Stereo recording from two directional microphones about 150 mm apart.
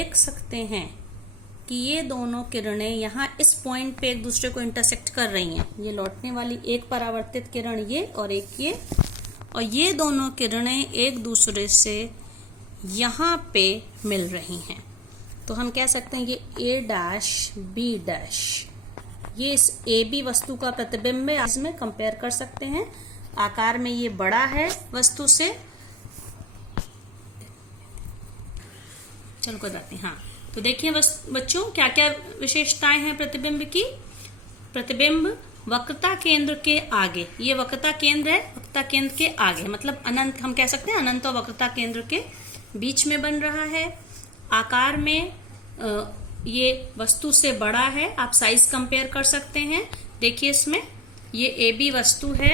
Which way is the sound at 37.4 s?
5° left (ahead or behind).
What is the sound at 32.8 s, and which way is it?
A woman's voice, 40° left (ahead or behind).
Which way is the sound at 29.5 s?
40° left (ahead or behind).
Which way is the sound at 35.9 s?
40° left (ahead or behind).